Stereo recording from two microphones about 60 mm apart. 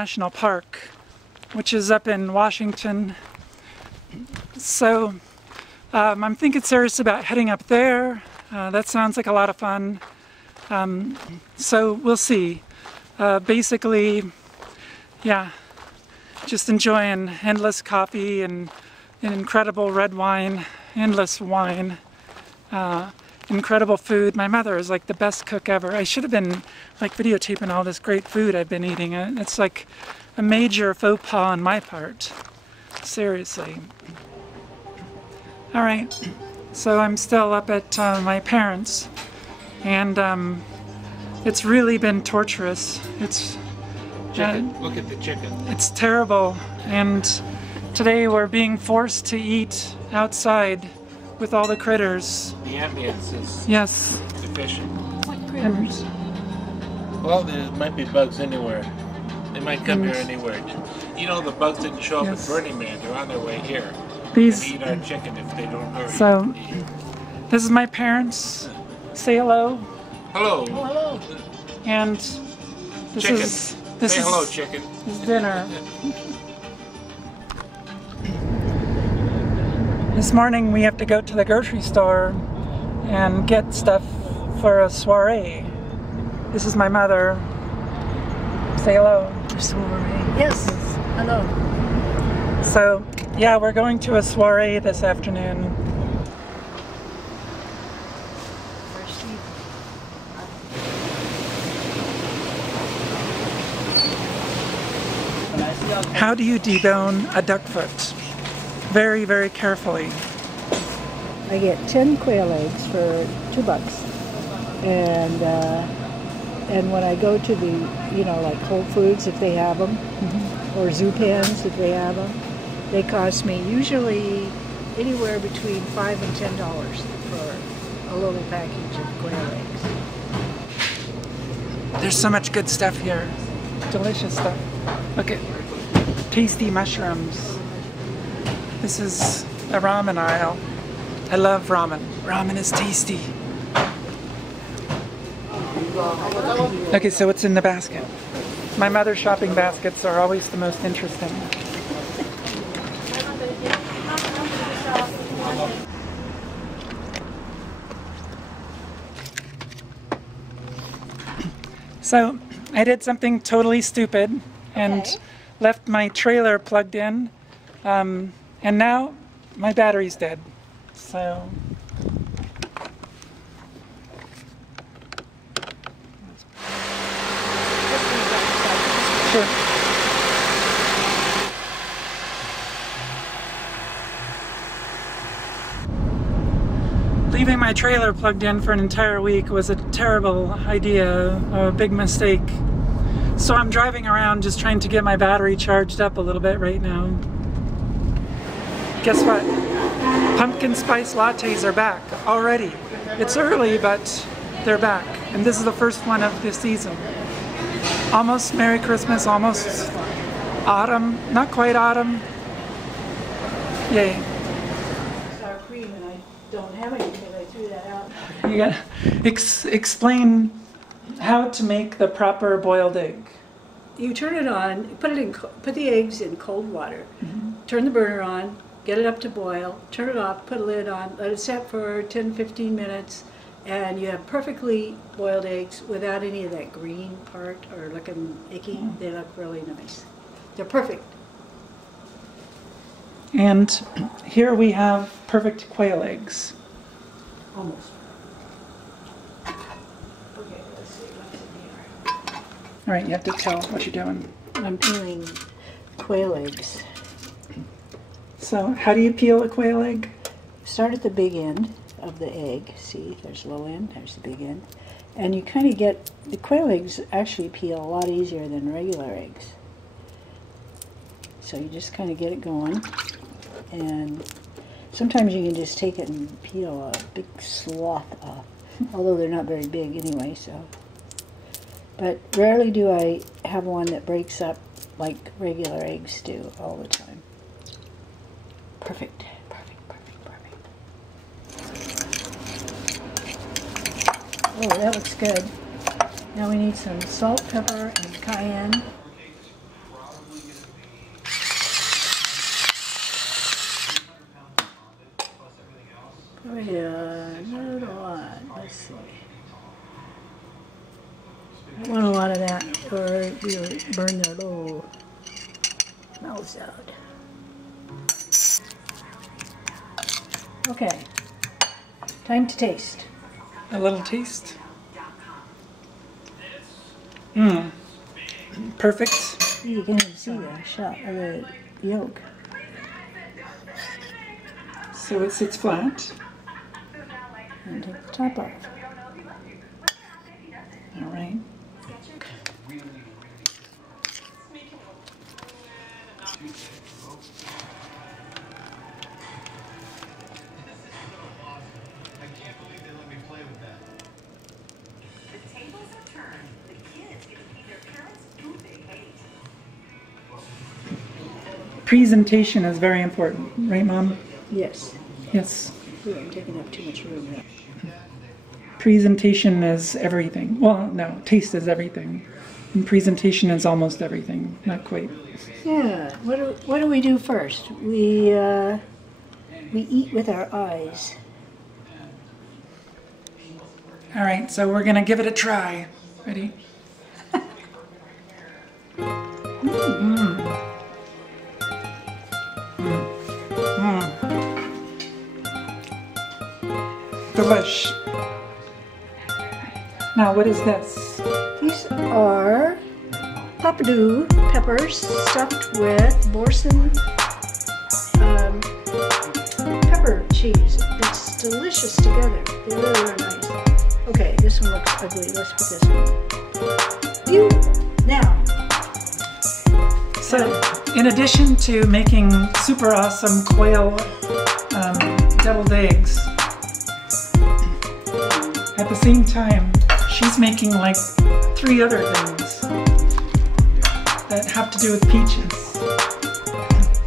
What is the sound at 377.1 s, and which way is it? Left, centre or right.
Speech, centre.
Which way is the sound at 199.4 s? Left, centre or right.
Right.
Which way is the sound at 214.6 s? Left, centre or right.
Centre.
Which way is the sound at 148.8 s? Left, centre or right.
Left.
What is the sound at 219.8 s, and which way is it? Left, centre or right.
Speech, centre.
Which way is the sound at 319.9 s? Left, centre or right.
Centre.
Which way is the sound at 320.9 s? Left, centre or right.
Centre.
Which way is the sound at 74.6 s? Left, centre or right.
Centre.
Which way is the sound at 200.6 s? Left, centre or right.
Centre.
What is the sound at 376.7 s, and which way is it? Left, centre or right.
A woman's voice, centre.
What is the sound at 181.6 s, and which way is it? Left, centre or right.
Vehicle, centre.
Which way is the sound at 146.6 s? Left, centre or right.
Centre.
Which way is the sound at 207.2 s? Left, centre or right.
Centre.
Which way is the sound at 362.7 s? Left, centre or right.
Centre.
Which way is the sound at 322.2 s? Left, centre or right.
Left.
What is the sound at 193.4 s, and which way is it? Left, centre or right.
Speech, centre.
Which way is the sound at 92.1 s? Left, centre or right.
Left.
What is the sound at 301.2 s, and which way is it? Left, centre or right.
Squeal, centre.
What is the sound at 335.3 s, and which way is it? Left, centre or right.
A woman's voice, centre.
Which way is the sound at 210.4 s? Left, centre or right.
Centre.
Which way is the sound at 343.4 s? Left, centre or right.
Centre.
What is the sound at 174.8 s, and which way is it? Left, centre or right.
Typing, centre.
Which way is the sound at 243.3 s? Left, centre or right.
Centre.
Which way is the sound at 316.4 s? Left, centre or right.
Left.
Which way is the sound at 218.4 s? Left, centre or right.
Centre.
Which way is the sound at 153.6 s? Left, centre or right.
Centre.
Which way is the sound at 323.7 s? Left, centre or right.
Centre.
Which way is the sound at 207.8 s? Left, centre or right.
Centre.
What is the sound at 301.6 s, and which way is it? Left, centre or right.
Mechanisms, centre.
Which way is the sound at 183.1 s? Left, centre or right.
Left.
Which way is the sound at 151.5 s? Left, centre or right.
Centre.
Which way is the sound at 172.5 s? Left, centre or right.
Centre.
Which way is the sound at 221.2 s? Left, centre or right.
Centre.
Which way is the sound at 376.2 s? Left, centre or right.
Right.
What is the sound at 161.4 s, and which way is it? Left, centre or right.
Speech, centre.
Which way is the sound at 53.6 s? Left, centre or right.
Centre.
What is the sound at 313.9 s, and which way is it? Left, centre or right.
Speech, centre.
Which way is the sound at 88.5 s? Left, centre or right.
Centre.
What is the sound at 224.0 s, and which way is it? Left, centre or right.
A woman's voice, centre.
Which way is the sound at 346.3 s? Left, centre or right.
Left.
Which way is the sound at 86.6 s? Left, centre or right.
Centre.